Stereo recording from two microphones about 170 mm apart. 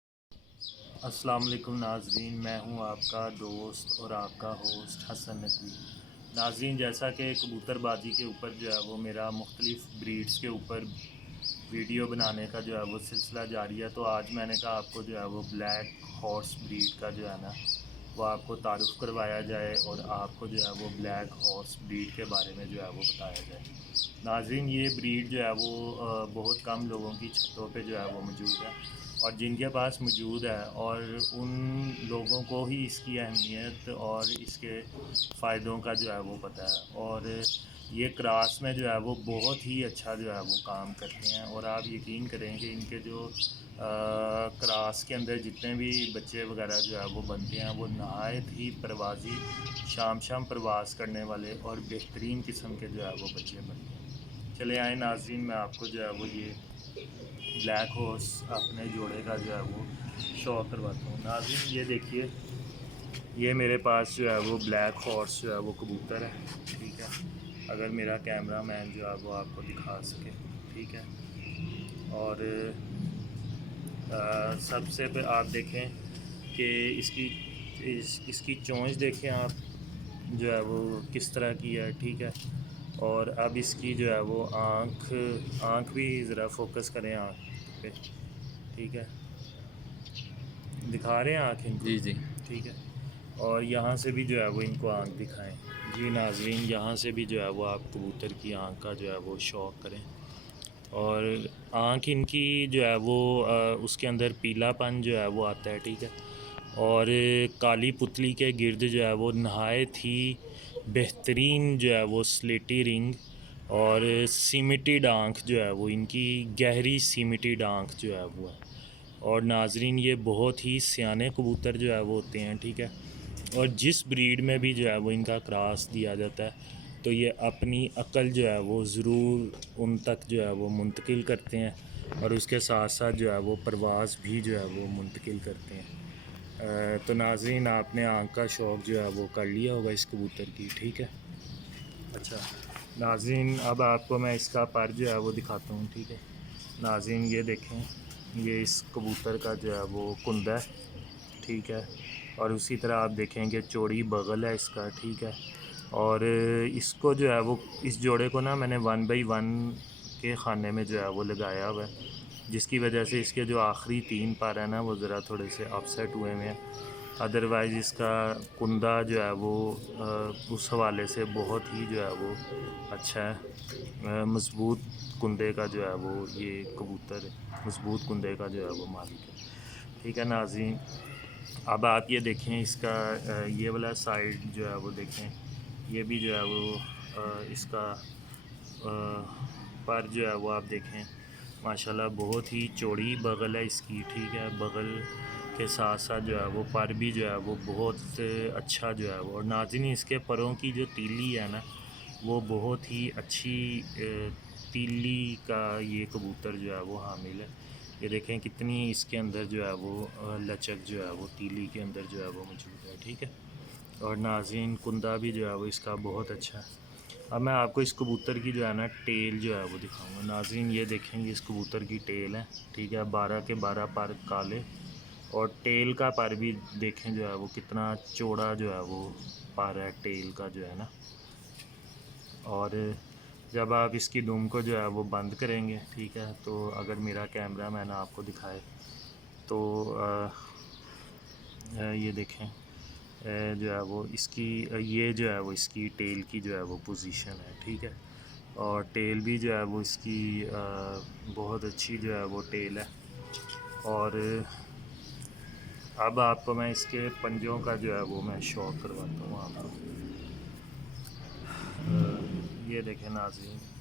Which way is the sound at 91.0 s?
75° right (ahead or behind).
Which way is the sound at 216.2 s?
35° right (ahead or behind).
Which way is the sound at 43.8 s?
10° right (ahead or behind).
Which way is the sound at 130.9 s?
90° right.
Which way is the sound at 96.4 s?
60° right (ahead or behind).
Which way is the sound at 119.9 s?
65° right (ahead or behind).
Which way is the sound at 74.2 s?
50° right (ahead or behind).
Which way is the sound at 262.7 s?
45° right (ahead or behind).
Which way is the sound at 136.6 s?
85° right.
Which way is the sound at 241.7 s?
25° right (ahead or behind).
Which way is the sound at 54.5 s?
15° right (ahead or behind).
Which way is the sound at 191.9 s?
45° right (ahead or behind).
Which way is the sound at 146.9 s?
60° right (ahead or behind).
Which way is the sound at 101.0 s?
55° right (ahead or behind).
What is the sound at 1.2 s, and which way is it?
Speech, 15° right (ahead or behind).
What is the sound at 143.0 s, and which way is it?
Speech, 60° right (ahead or behind).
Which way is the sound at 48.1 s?
10° right (ahead or behind).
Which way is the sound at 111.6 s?
65° right (ahead or behind).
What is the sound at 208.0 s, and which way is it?
Speech, 45° right (ahead or behind).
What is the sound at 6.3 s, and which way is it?
Speech, 15° right (ahead or behind).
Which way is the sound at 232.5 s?
30° right (ahead or behind).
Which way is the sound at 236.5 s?
25° right (ahead or behind).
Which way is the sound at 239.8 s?
25° right (ahead or behind).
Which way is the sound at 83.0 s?
55° right (ahead or behind).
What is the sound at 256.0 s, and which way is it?
Speech, 15° right (ahead or behind).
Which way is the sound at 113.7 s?
55° right (ahead or behind).